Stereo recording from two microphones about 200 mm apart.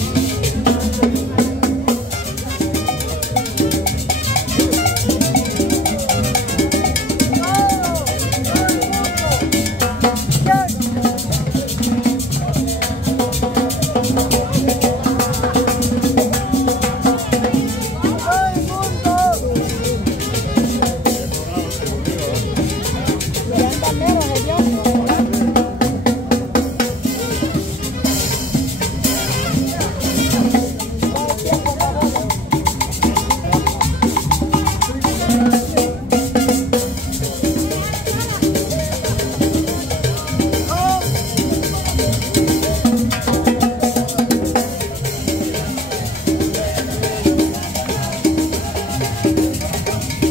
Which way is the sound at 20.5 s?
40° left (ahead or behind).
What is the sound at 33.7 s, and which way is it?
Music, 45° left (ahead or behind).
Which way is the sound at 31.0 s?
40° left (ahead or behind).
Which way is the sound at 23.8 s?
40° left (ahead or behind).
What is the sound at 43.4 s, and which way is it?
Music, 45° left (ahead or behind).